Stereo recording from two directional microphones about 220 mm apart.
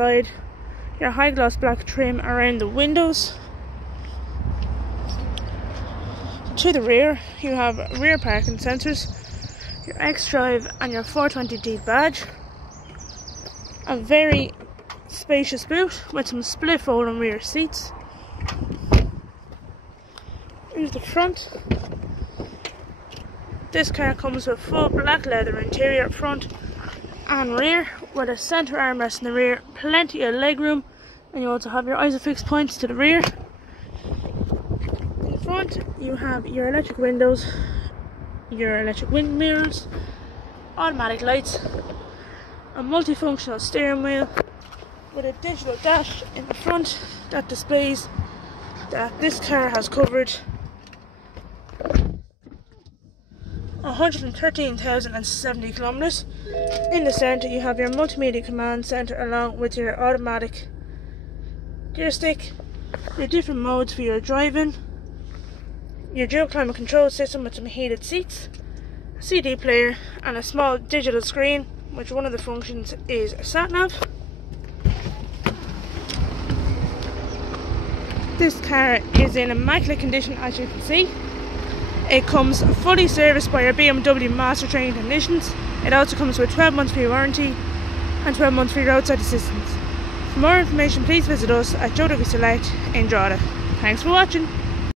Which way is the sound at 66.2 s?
5° right (ahead or behind).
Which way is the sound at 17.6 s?
15° right (ahead or behind).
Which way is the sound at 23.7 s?
5° right (ahead or behind).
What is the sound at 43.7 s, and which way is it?
Speech, 5° left (ahead or behind).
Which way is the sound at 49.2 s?
20° right (ahead or behind).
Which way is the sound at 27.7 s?
5° right (ahead or behind).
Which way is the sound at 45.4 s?
25° left (ahead or behind).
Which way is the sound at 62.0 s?
15° right (ahead or behind).